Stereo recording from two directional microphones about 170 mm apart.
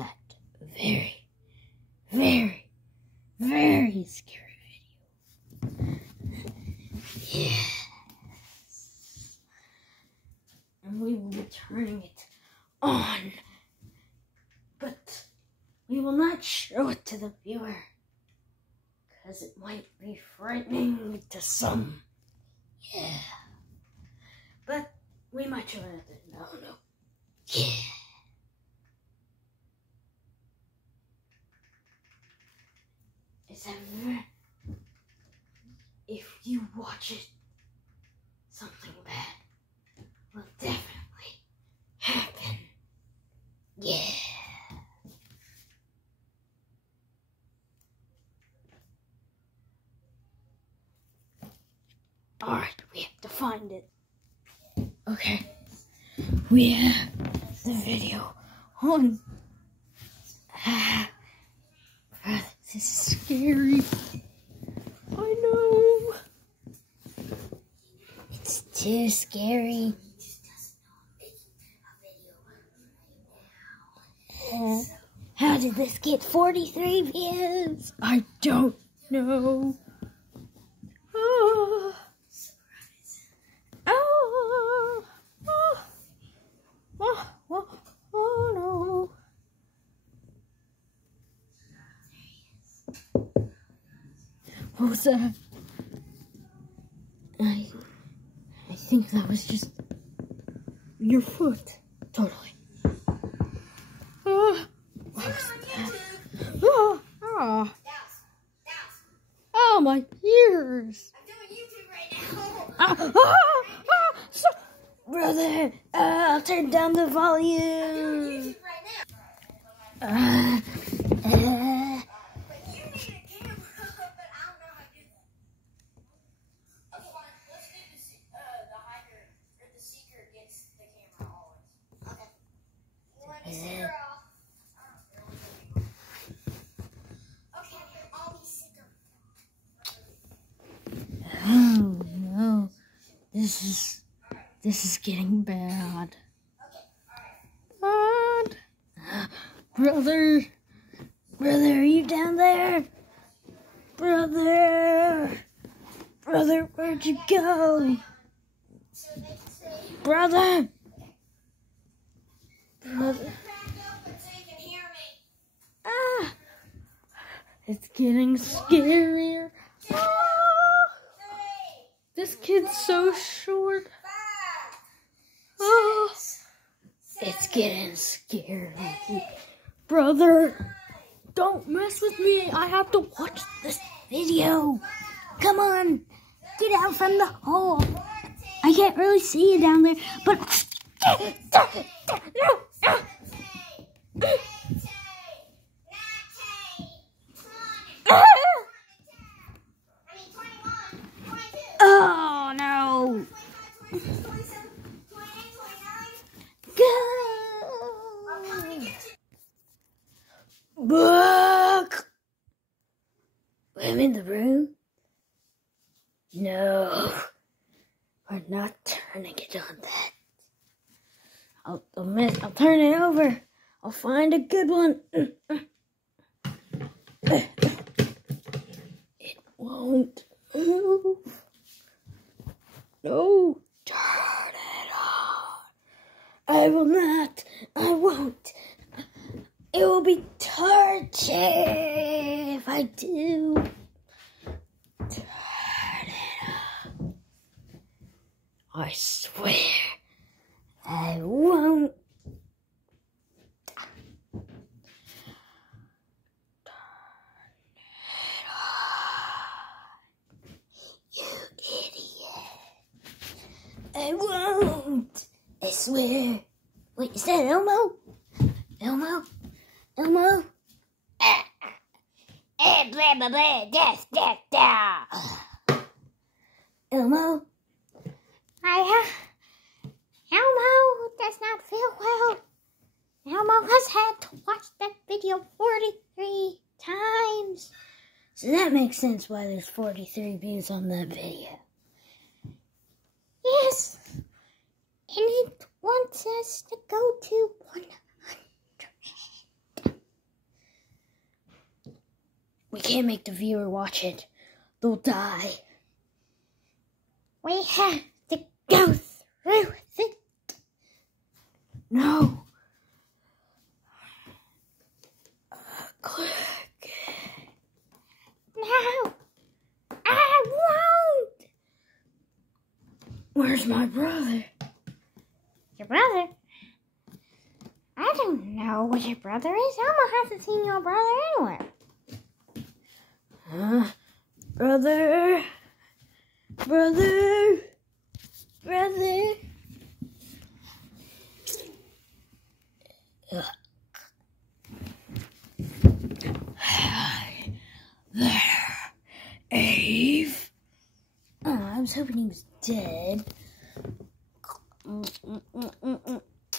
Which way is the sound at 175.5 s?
Centre (ahead or behind).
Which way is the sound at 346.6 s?
10° right (ahead or behind).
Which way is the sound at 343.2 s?
15° right (ahead or behind).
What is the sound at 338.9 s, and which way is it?
Child singing, 25° right (ahead or behind).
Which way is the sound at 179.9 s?
5° right (ahead or behind).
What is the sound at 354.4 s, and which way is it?
Mechanisms, centre (ahead or behind).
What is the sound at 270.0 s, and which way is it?
A child's voice, 45° right (ahead or behind).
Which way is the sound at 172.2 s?
5° right (ahead or behind).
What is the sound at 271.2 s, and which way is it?
Throat clearing, 30° right (ahead or behind).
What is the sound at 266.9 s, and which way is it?
A woman's voice, centre (ahead or behind).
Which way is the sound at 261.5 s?
10° right (ahead or behind).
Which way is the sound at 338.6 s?
5° right (ahead or behind).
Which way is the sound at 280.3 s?
10° right (ahead or behind).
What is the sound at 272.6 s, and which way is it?
A woman's voice, 15° right (ahead or behind).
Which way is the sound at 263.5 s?
5° right (ahead or behind).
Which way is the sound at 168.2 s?
Centre (ahead or behind).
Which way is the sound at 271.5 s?
45° right (ahead or behind).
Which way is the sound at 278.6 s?
10° right (ahead or behind).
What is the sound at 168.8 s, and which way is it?
Child singing, 25° right (ahead or behind).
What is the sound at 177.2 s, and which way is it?
A child's voice, 5° right (ahead or behind).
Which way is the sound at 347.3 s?
10° left (ahead or behind).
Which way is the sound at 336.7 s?
5° left (ahead or behind).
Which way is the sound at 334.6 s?
15° right (ahead or behind).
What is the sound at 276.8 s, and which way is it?
Speech, 15° right (ahead or behind).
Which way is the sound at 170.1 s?
15° right (ahead or behind).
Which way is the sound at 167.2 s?
10° right (ahead or behind).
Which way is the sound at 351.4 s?
10° left (ahead or behind).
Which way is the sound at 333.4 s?
5° right (ahead or behind).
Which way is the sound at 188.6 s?
5° left (ahead or behind).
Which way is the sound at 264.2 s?
15° right (ahead or behind).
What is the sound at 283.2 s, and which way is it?
A woman's voice, 10° right (ahead or behind).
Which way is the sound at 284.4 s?
5° left (ahead or behind).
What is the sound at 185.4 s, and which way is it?
A child's voice, 20° right (ahead or behind).